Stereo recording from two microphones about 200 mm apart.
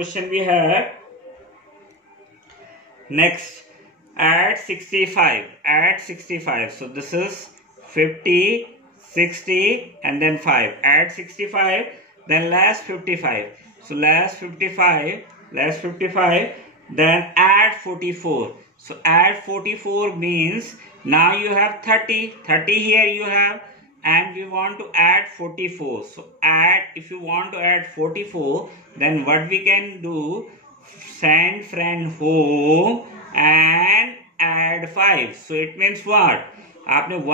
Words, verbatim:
Question भी है next at sixty-five, at sixty-five, so this is fifty, sixty and then five. Add sixty-five, then less fifty-five, so less fifty-five, less fifty-five, then add forty-four. So add forty-four means now you have thirty, thirty here you have, and we want to add forty-four. So add, if you want to add forty-four, then what we can do, send friend home and add five. So it means what? आपने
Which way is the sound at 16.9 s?
45° right (ahead or behind).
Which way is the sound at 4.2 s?
45° right (ahead or behind).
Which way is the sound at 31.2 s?
40° right (ahead or behind).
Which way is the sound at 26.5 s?
40° right (ahead or behind).